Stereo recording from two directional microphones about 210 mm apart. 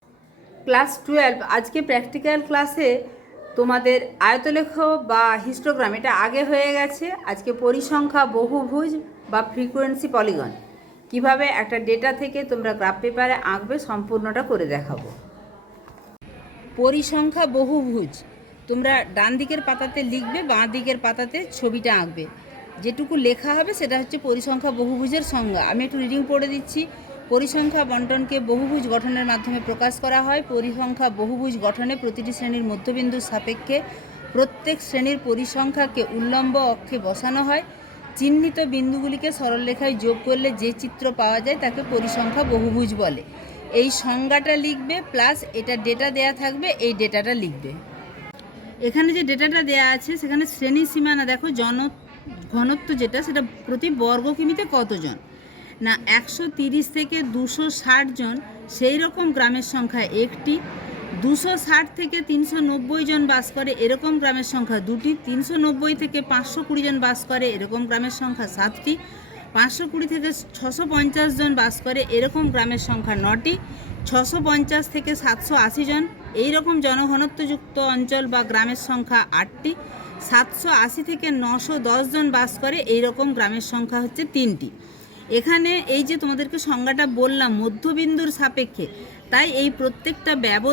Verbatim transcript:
Class twelve আজকে practical ক্লাসে তোমাদের আয়তলেখ বা হিস্টোগ্রাম এটা আগে হয়ে গেছে। আজকে পরিসংখ্যা, বহুভুজ বা ফ্রিকোয়েন্সি পলিগন কিভাবে একটা ডেটা থেকে তোমরা গ্রাফ পেপারে আঁকবে সম্পূর্ণটা করে দেখাবো। পরিসংখ্যা, বহুভুজ তোমরা ডান দিকের পাতাতে লিখবে, বাঁ দিকের পাতাতে ছবিটা আঁকবে। যেটুকু লেখা হবে সেটা হচ্ছে পরিসংখ্যা বহুভুজের সংজ্ঞা। আমি একটু রিডিং পড়ে দিচ্ছি। পরিসংখ্যা বন্টনকে বহুভুজ গঠনের মাধ্যমে প্রকাশ করা হয়। পরিসংখ্যা বহুভুজ গঠনে প্রতিটি শ্রেণীর মধ্যবিন্দুর সাপেক্ষে প্রত্যেক শ্রেণীর পরিসংখ্যাকে উল্লম্ব অক্ষে বসানো হয়। চিহ্নিত বিন্দুগুলিকে সরলরেখায় যোগ করলে যে চিত্র পাওয়া যায় তাকে পরিসংখ্যা বহুভুজ বলে। এই সংজ্ঞাটা লিখবে, প্লাস এটা ডেটা দেয়া থাকবে, এই ডেটাটা লিখবে। এখানে যে ডেটাটা দেয়া আছে সেখানে শ্রেণী সীমানা দেখো, জন ঘনত্ব যেটা সেটা প্রতি বর্গ কিমিতে কতজন না একশো তিরিশ থেকে দুশো ষাট জন, সেই রকম গ্রামের সংখ্যা একটি। দুশো ষাট থেকে তিনশো নব্বই জন বাস করে এরকম গ্রামের সংখ্যা দুটি। তিনশো নব্বই থেকে পাঁচশো কুড়ি জন বাস করে এরকম গ্রামের সংখ্যা সাতটি। পাঁচশো কুড়ি থেকে ছশো পঞ্চাশ জন বাস করে এরকম গ্রামের সংখ্যা নটি। ছশো পঞ্চাশ থেকে সাতশো আশি জন এই রকম জনঘনত্বযুক্ত অঞ্চল বা গ্রামের সংখ্যা আটটি। সাতশো আশি থেকে নশো দশ জন বাস করে এই রকম গ্রামের সংখ্যা হচ্ছে তিনটি। এখানে এই যে তোমাদেরকে সংজ্ঞাটা বললাম মধ্যবিন্দুর সাপেক্ষে, তাই এই প্রত্যেকটা ব্যবধান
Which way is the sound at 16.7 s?
40° left (ahead or behind).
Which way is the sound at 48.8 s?
60° left (ahead or behind).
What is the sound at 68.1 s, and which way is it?
A woman's voice, 65° left (ahead or behind).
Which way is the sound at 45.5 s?
45° left (ahead or behind).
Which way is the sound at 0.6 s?
Centre (ahead or behind).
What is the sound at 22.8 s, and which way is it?
A woman's voice, 45° left (ahead or behind).